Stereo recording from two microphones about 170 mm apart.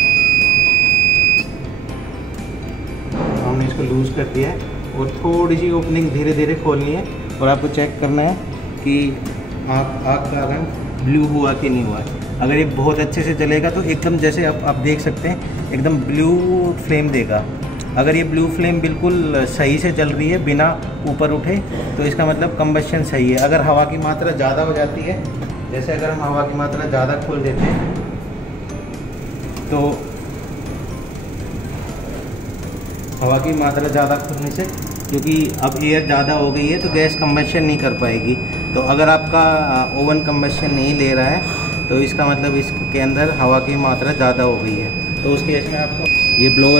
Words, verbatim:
हमने इसको लूज़ कर दिया है और थोड़ी सी ओपनिंग धीरे धीरे खोलनी है और आपको चेक करना है कि आप आग का रंग ब्लू हुआ कि नहीं हुआ है। अगर ये बहुत अच्छे से जलेगा तो एकदम जैसे आप आप देख सकते हैं एकदम ब्लू फ्लेम देगा। अगर ये ब्लू फ्लेम बिल्कुल सही से जल रही है बिना ऊपर उठे तो इसका मतलब कंबस्शन सही है। अगर हवा की मात्रा ज़्यादा हो जाती है, जैसे अगर हम हवा की मात्रा ज़्यादा खोल देते हैं तो हवा की मात्रा ज़्यादा खोलने से, क्योंकि अब एयर ज़्यादा हो गई है तो गैस कंबस्शन नहीं कर पाएगी। तो अगर आपका ओवन कंबस्शन नहीं ले रहा है तो इसका मतलब इसके अंदर हवा की मात्रा ज़्यादा हो गई है। तो उस केस में आपको ये ब्लोअर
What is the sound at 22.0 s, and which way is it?
Speech, 70° left (ahead or behind).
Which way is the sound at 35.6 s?
60° left (ahead or behind).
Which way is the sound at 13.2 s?
65° left (ahead or behind).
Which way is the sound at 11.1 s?
50° left (ahead or behind).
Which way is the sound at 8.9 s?
60° left (ahead or behind).